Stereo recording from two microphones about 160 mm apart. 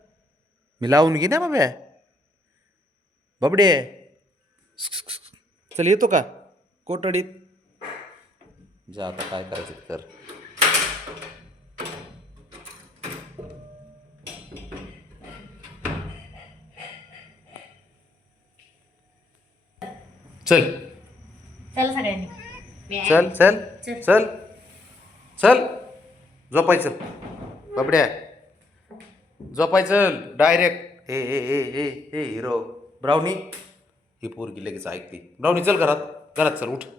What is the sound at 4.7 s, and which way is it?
Writing, 30° right (ahead or behind).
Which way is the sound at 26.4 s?
10° right (ahead or behind).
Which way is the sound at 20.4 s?
5° right (ahead or behind).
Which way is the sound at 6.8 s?
45° right (ahead or behind).